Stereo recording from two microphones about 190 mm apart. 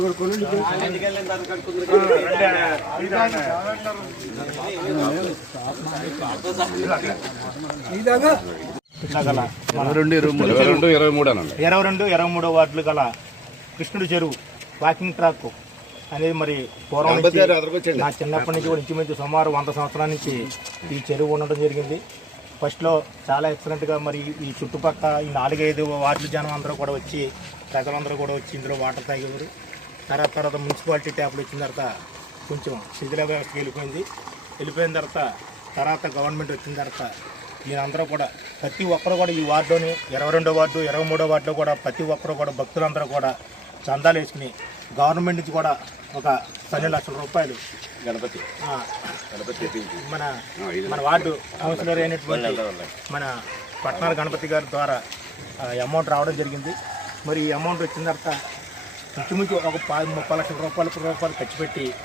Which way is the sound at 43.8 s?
10° right (ahead or behind).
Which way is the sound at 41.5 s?
Centre (ahead or behind).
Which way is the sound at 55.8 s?
10° right (ahead or behind).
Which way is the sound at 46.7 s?
20° right (ahead or behind).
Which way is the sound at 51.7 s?
5° right (ahead or behind).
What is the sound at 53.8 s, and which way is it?
A man's voice, 5° left (ahead or behind).